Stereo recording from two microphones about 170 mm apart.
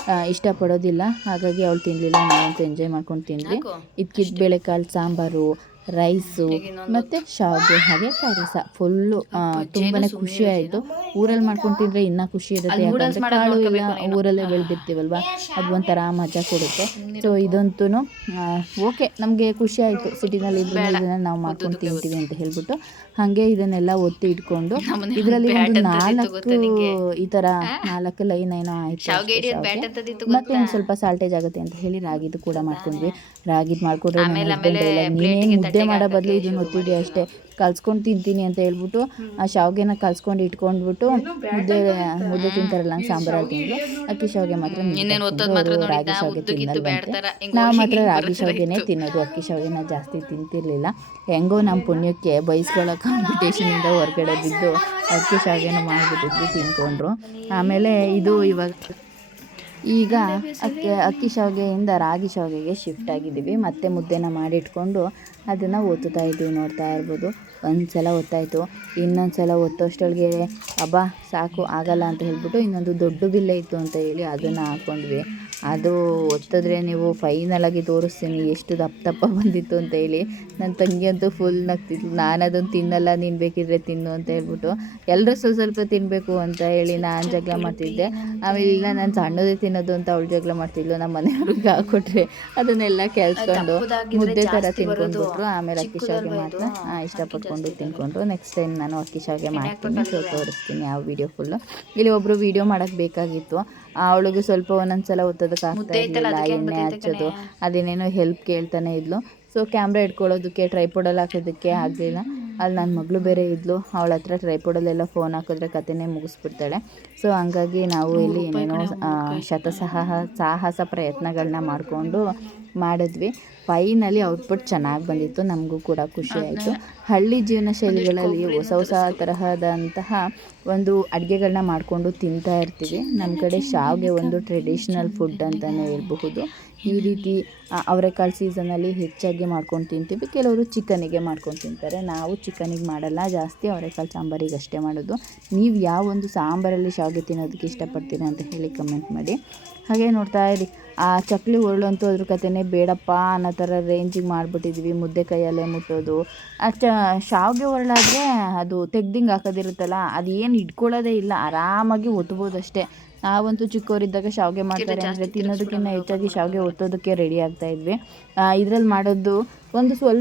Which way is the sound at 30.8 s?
25° right (ahead or behind).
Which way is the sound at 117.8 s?
5° right (ahead or behind).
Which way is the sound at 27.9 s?
25° right (ahead or behind).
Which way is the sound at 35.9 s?
30° right (ahead or behind).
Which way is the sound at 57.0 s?
15° right (ahead or behind).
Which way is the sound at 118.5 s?
10° right (ahead or behind).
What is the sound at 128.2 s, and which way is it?
Speech, 20° right (ahead or behind).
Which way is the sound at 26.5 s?
10° right (ahead or behind).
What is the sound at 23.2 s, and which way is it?
A woman's voice, 25° right (ahead or behind).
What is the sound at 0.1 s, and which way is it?
Speech, 25° right (ahead or behind).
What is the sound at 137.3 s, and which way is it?
Speech, 15° right (ahead or behind).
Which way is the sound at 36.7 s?
25° right (ahead or behind).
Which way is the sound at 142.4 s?
15° right (ahead or behind).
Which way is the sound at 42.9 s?
25° right (ahead or behind).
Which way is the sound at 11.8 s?
25° right (ahead or behind).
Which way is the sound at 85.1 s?
20° right (ahead or behind).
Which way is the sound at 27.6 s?
5° right (ahead or behind).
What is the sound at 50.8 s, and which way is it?
Speech, 25° right (ahead or behind).